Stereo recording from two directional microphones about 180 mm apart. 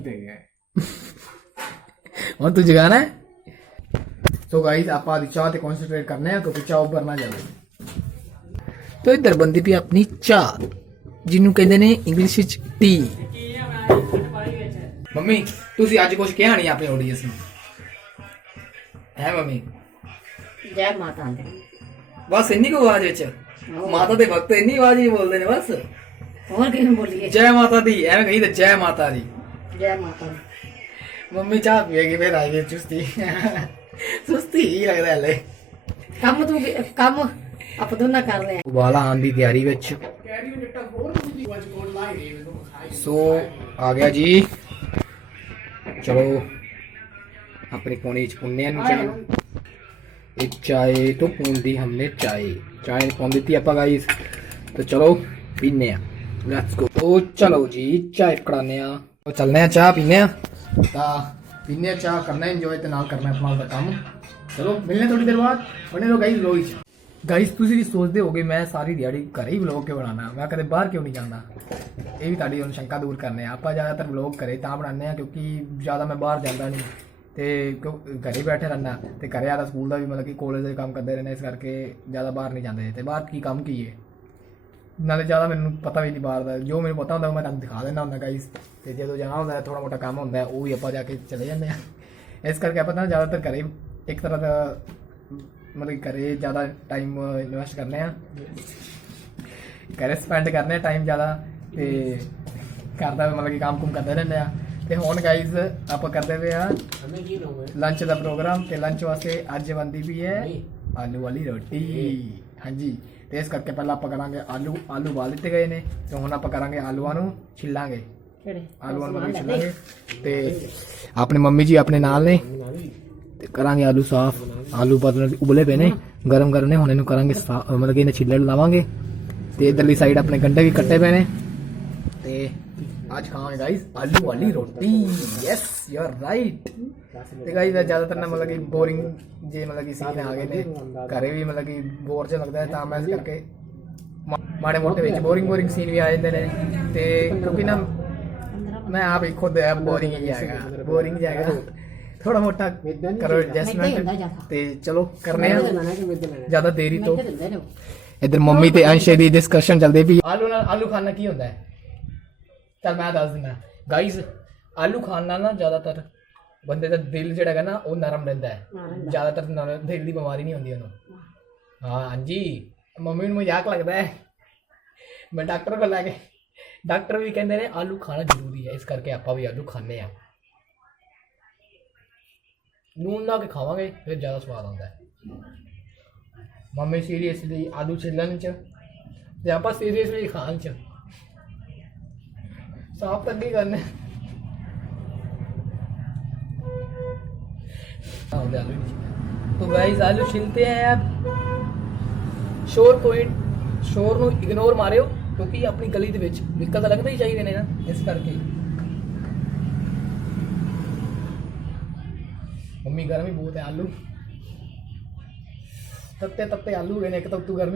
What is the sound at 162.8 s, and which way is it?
A man's voice, 5° right (ahead or behind).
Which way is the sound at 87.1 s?
10° left (ahead or behind).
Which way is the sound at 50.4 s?
15° left (ahead or behind).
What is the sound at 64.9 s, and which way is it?
Speech, centre (ahead or behind).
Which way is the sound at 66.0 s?
10° left (ahead or behind).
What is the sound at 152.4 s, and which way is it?
Speech, 15° left (ahead or behind).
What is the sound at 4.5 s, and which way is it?
Speech, 10° left (ahead or behind).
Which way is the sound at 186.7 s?
Centre (ahead or behind).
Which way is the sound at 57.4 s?
15° left (ahead or behind).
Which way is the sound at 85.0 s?
10° left (ahead or behind).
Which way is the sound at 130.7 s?
5° left (ahead or behind).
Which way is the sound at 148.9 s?
10° left (ahead or behind).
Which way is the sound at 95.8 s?
10° left (ahead or behind).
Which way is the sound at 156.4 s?
10° left (ahead or behind).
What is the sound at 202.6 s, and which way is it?
Speech, 5° right (ahead or behind).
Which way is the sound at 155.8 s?
Centre (ahead or behind).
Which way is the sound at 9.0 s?
Centre (ahead or behind).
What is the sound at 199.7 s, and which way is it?
Speech, 5° right (ahead or behind).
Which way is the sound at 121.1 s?
Centre (ahead or behind).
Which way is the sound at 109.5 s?
5° left (ahead or behind).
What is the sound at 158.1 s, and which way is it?
A man's voice, centre (ahead or behind).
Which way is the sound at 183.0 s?
5° right (ahead or behind).